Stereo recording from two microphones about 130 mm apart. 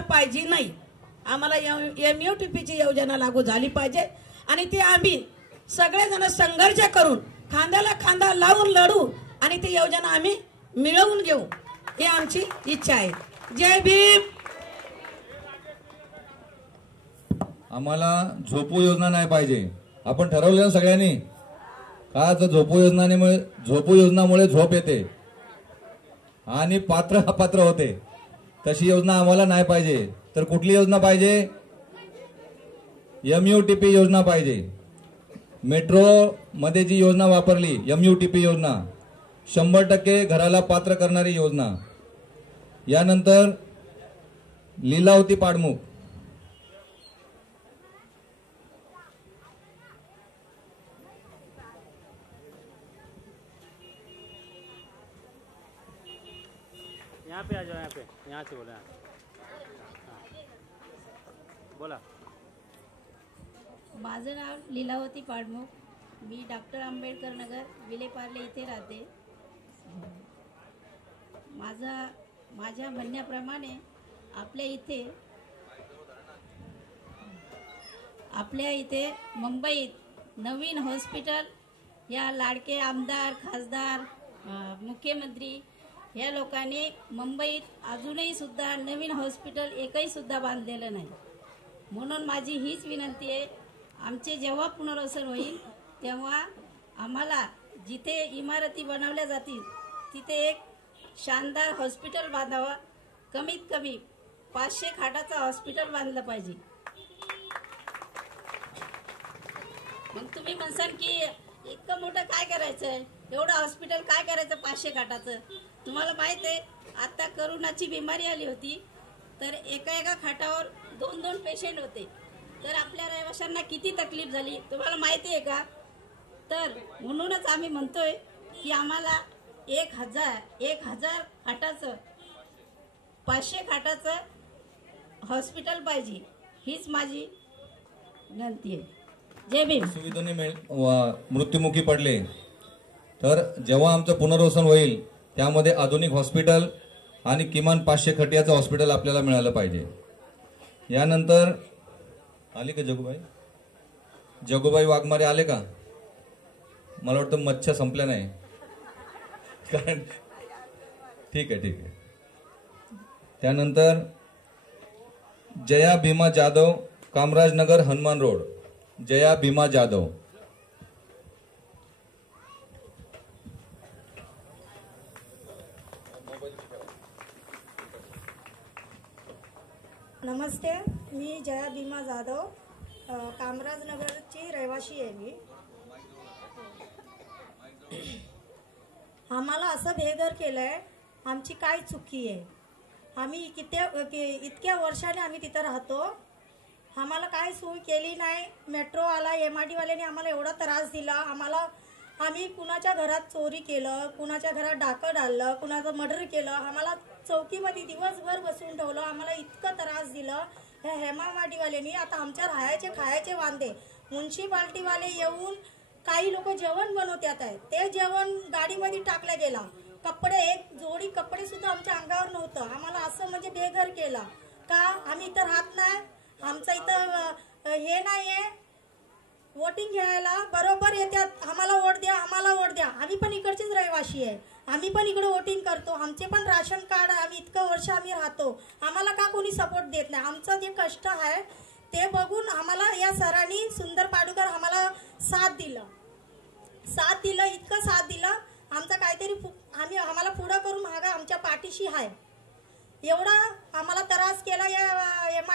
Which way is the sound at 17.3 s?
35° right (ahead or behind).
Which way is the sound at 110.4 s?
40° right (ahead or behind).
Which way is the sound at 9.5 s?
70° right (ahead or behind).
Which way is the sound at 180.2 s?
35° right (ahead or behind).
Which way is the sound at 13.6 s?
65° right (ahead or behind).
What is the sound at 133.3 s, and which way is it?
A woman's voice, 40° right (ahead or behind).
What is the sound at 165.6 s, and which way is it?
Speech, 35° right (ahead or behind).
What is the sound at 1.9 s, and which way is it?
A woman's voice, 65° right (ahead or behind).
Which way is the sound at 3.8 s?
30° right (ahead or behind).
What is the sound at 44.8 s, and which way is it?
A man's voice, 35° right (ahead or behind).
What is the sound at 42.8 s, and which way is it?
A man's voice, 35° right (ahead or behind).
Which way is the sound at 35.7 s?
35° right (ahead or behind).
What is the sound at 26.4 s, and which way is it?
A man's voice, 35° right (ahead or behind).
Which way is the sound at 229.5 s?
40° right (ahead or behind).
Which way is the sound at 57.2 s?
15° right (ahead or behind).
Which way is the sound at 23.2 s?
35° right (ahead or behind).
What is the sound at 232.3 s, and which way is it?
A woman's voice, 40° right (ahead or behind).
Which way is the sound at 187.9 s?
40° right (ahead or behind).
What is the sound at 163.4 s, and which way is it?
Speech, 35° right (ahead or behind).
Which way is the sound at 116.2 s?
40° right (ahead or behind).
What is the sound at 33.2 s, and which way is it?
A man's voice, 35° right (ahead or behind).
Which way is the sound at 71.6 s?
40° right (ahead or behind).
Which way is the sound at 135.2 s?
40° right (ahead or behind).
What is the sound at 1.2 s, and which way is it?
A man's voice, 30° right (ahead or behind).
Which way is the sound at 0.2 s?
70° right (ahead or behind).